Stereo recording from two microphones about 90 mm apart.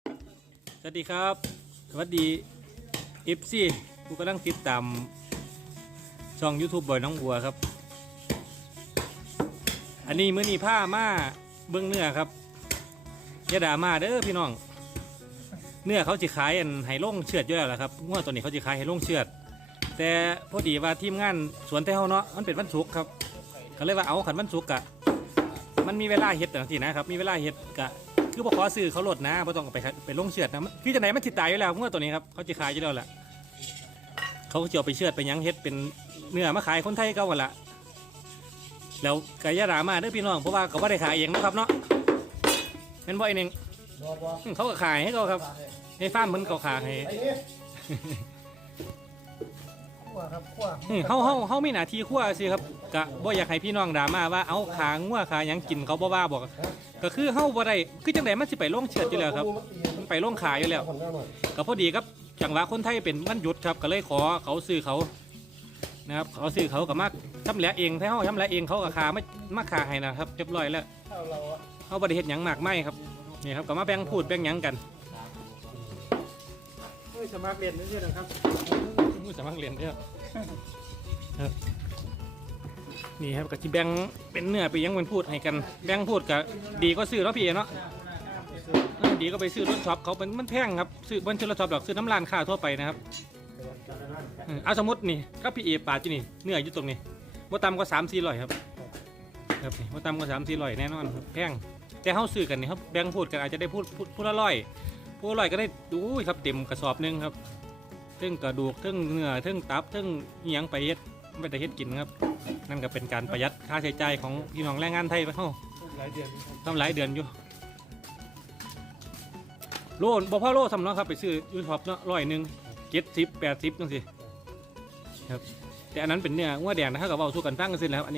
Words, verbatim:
สวัสดีครับสวัสดีเอฟซีผู้กำลังติดตามช่อง YouTube บ่อยน้องบัวครับอันนี้มื้อนี้ผ้ามาเบื้องเนื้อครับอย่าด่ามาเด้อพี่น้องเนื้อเขาจะขายอันไห่ล่งเชือดอยู่แล้วล่ะครับงวดตัวนี้เขาจะขายไห่ล่งเชือดแต่พอดีว่าทีมงานสวนแต่เฮาเนาะมันเป็นวันศุกร์ครับเขาเลยว่าเอาขันวันศุกร์กะมันมีเวลาเฮ็ดอย่างที่นะครับมีเวลาเฮ็ดกะคือบ่ขอซื้อเขาลดนะบ่ต้องไปไปลงเชือดนะพี่จะไหนมันสิตายอยู่แล้วงวดตัวนี้ครับเขาจะขายอยู่แล้วแหละเขาก็จะเอาไปเชือดไปยังเฮ็ดเป็นเนื้อมาขายคนไทยก็วันละแล้วกายาดามาเด้อพี่น้องเพราะว่าเขาไม่ได้ขายเองนะครับเนาะเป็นบ่อยหนึ่งเขาก็ขายให้เขาครับให้ฟาร์มมันก็ขายให้เขาเขาเขาไม่หนาทีขั้วสิครับกะบ่อยากให้พี่น้องด่ามาว่าเอาขางัวขายังกินเขาบ่ว่าบอกก็คือเขาบ่ได้คือจังไดมันสิไปล่องเชือดอยู่แล้วครับมันไปล่องขายอยู่แล้วก็พอดีครับจังหวะคนไทยเป็นวันหยุดครับก็เลยขอเขาซื้อเขานะครับเขาซื้อเขากับมาทำแหละเองถ้าเขาทำแหละเองเขากับขาไม่มาขาให้นะครับเรียบร้อยแล้วเขาบริเหตุหยังหมากไหมครับนี่ครับก็มาแบ่งพูดแบ่งหยังกันสมัครเรียนนี่ใช่ไหมครับสมัครเรียนเนี่ยนี่ครับกับที่แบ่งเป็นเนื้อไปยังเป็นพูดให้กันแบ่งพูดกับดีก็ซื้อแล้วพี่เนาะดีก็ไปซื้อรถช็อปเขาเป็นมันแพงครับซื้อบนชุดรถช็อปหรอกซื้อน้ำร้านค้าทั่วไปนะครับเอาสมมตินี่ก็พี่เอปาดจีนี่เนื้ออยู่ตรงนี้ว่าตำก็สามสี่ร้อยครับครับนี่ว่าตำก็สามสี่ร้อยแน่นอนแพงแต่เขาซื้อกันนี่ครับแบ่งพูดกันอาจจะได้พูดพูดละร้อยพูดละร้อยก็ได้ดูครับเต็มกระสอบนึงครับทึ่งกระดูกทึ่งเนื้อทึ่งตับทึ่งเหี่ยงไปเฮ็ดไม่ได้เฮ็ดกินครับนั่นก็เป็นการประหยัดค่าใช้จ่ายของพี่น้องแรงงานไทยไปเข้าทำหลายเดือนอยู่โลบ่พ่อโลทำเนาะครับไปซื้อยูท็อปเนาะร้อยหนึ่งเจ็ดสิบแปดสิบนั่นสิครับแต่อันนั้นเป็นเนื้องัวแดงนะครับกับว่าสู้กันตั้งกันสิแล้ว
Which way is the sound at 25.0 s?
Centre (ahead or behind).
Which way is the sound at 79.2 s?
5° left (ahead or behind).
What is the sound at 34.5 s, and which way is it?
Speech, 10° right (ahead or behind).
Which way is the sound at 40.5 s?
20° right (ahead or behind).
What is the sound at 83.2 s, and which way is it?
Speech, 10° left (ahead or behind).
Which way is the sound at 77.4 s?
40° right (ahead or behind).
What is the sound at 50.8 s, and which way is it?
A man's voice, 5° right (ahead or behind).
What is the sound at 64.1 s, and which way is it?
Speech, 5° right (ahead or behind).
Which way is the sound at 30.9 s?
25° right (ahead or behind).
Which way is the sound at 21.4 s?
20° right (ahead or behind).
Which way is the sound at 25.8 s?
20° right (ahead or behind).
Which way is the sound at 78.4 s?
60° right (ahead or behind).